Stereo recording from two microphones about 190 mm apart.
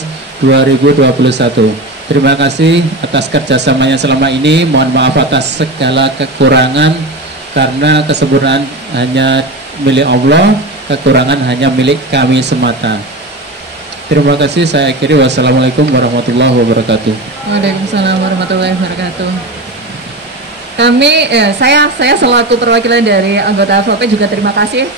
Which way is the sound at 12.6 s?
60° right (ahead or behind).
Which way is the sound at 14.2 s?
65° right (ahead or behind).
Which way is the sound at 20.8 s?
65° right (ahead or behind).